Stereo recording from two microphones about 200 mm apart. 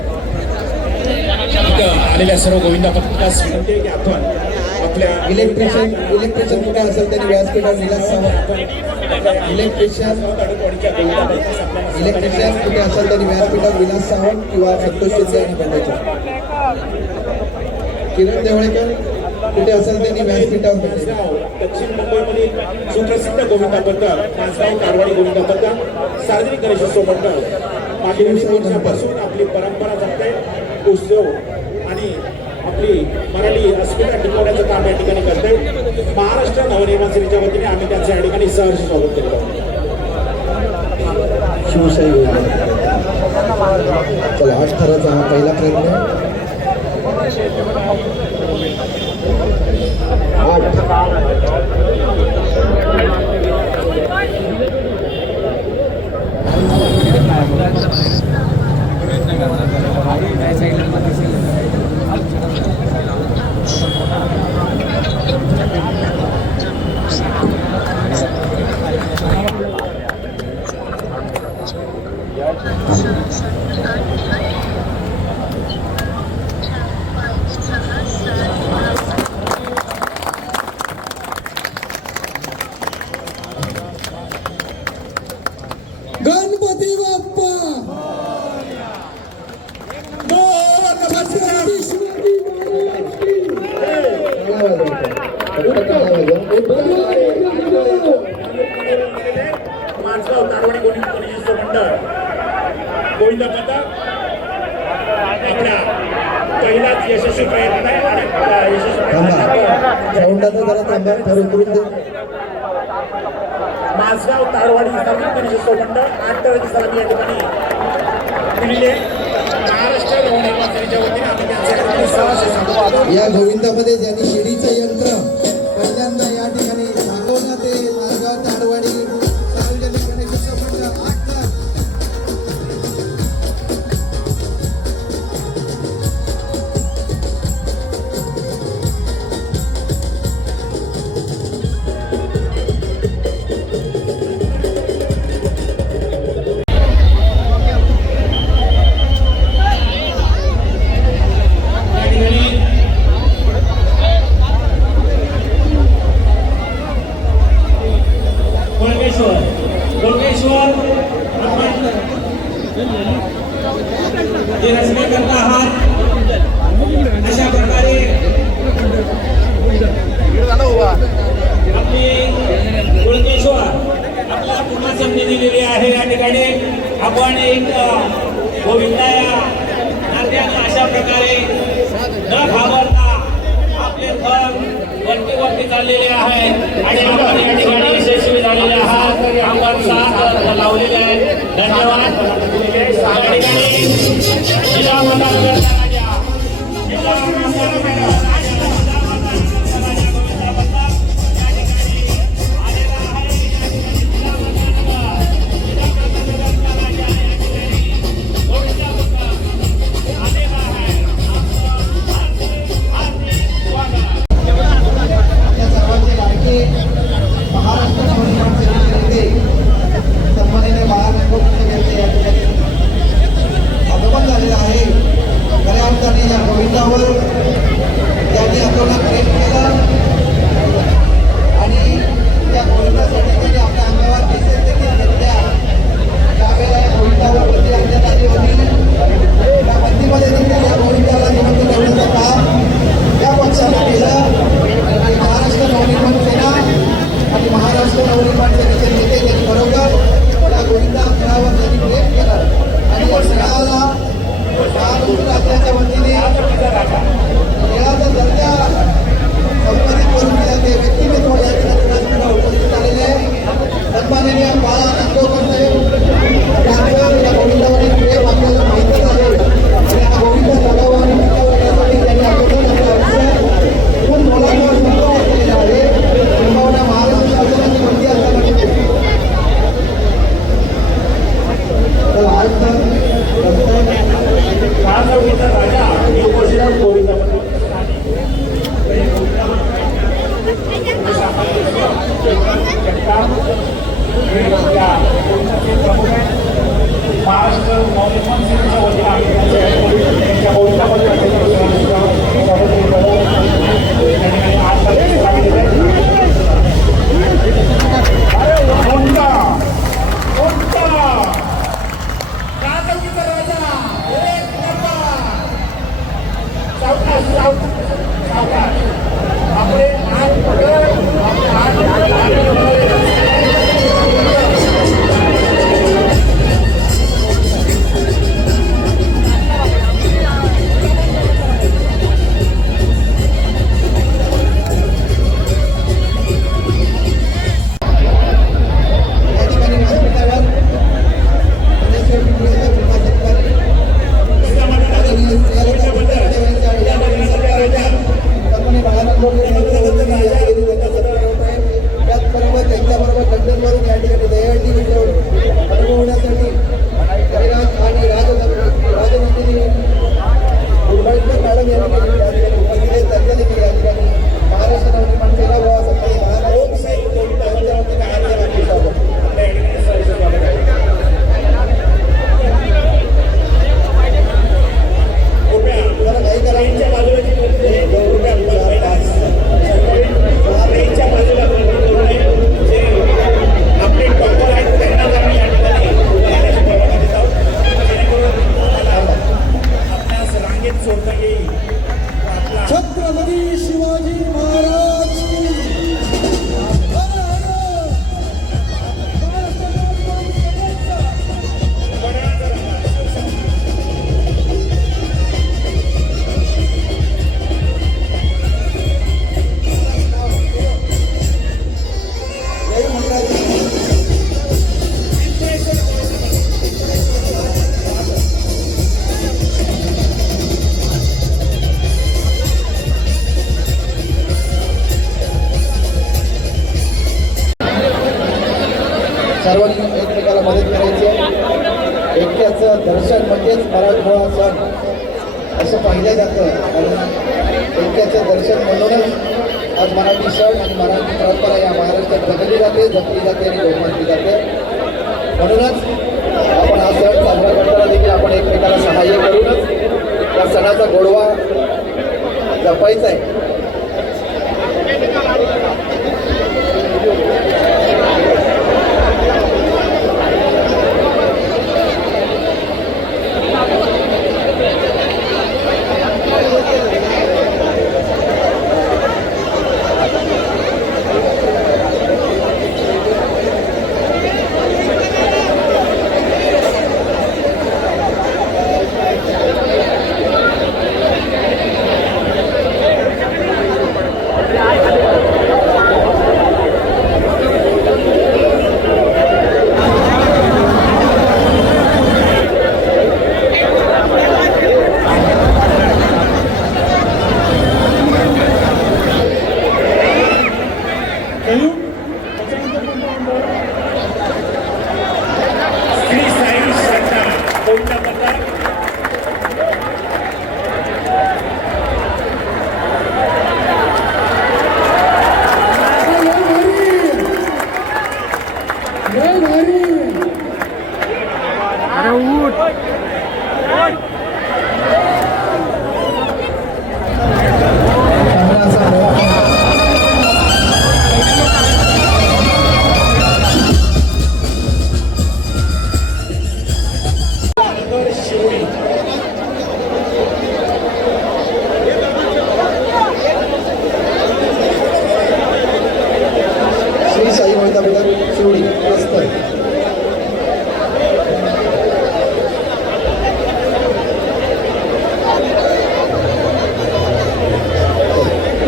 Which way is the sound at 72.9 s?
65° left (ahead or behind).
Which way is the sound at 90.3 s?
65° left (ahead or behind).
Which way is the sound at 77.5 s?
75° left (ahead or behind).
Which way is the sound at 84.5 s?
65° left (ahead or behind).